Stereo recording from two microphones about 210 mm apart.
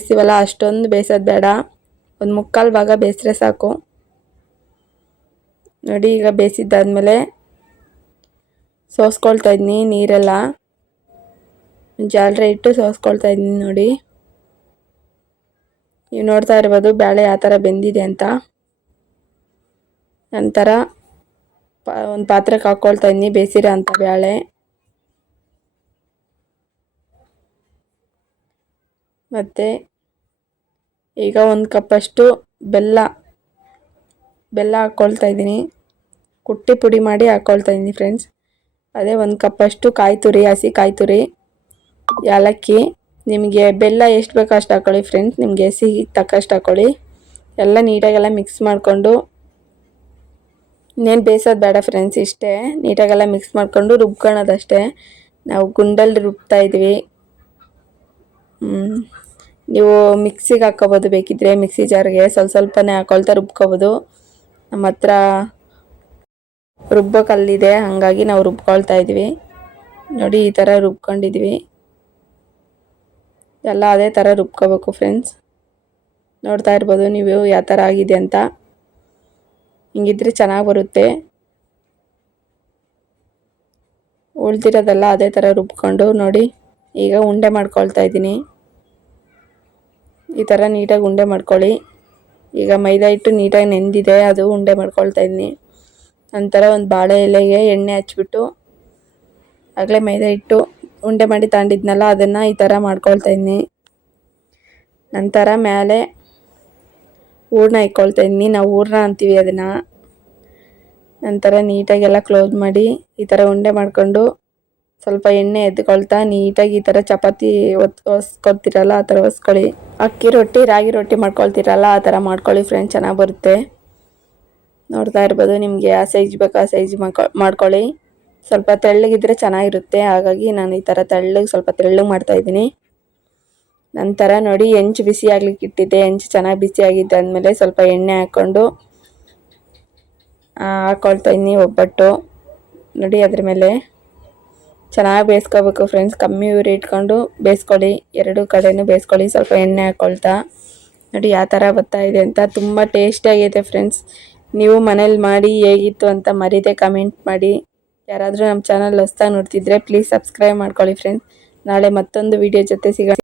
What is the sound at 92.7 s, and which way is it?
Speech, 5° right (ahead or behind).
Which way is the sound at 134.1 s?
5° right (ahead or behind).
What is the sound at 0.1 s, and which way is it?
Speech, 5° right (ahead or behind).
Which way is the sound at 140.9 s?
5° right (ahead or behind).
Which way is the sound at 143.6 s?
10° right (ahead or behind).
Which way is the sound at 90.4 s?
5° right (ahead or behind).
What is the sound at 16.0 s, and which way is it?
Speech, 5° right (ahead or behind).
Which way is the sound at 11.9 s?
5° right (ahead or behind).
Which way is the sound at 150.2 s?
5° right (ahead or behind).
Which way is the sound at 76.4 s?
5° right (ahead or behind).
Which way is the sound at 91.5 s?
10° left (ahead or behind).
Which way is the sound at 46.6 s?
5° right (ahead or behind).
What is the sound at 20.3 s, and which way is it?
Speech, 5° right (ahead or behind).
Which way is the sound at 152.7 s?
5° right (ahead or behind).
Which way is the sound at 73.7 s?
5° right (ahead or behind).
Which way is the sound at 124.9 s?
5° right (ahead or behind).